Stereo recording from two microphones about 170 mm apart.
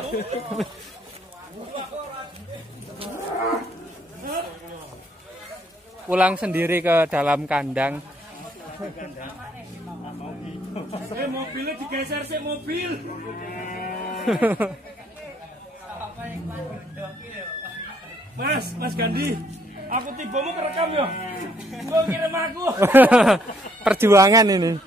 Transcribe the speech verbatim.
Pulang sendiri ke dalam kandang. Saya mobilnya digeser sih mobil. Mas, Mas Gandhi, aku tibamu kerekam ya. Gua kirim aku. Perjuangan ini.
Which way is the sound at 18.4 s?
65° right (ahead or behind).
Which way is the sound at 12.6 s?
70° right (ahead or behind).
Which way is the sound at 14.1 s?
Centre (ahead or behind).